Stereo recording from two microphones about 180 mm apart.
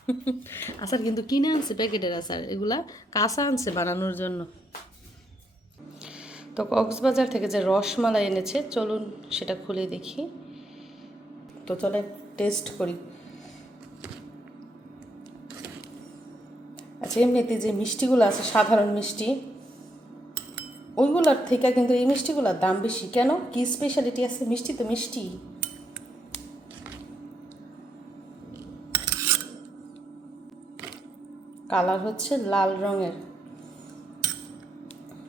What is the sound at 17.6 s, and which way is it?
A woman's voice, 5° left (ahead or behind).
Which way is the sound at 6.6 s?
5° right (ahead or behind).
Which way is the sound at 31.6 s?
5° left (ahead or behind).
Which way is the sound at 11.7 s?
5° left (ahead or behind).